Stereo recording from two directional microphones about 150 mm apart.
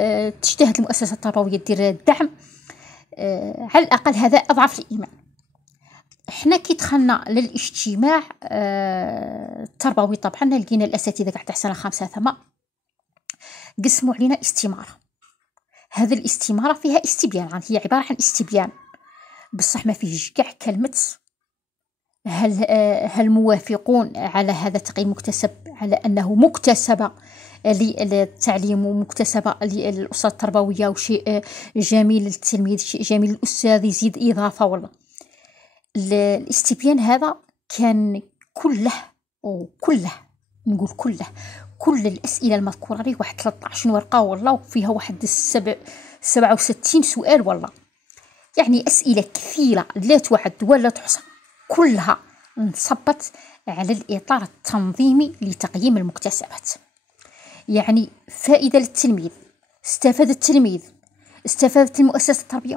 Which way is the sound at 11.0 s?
Centre (ahead or behind).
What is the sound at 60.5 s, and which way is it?
A woman's voice, 25° left (ahead or behind).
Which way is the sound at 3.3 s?
25° left (ahead or behind).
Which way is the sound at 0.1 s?
25° left (ahead or behind).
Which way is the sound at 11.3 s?
25° left (ahead or behind).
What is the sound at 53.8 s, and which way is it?
A woman's voice, 5° right (ahead or behind).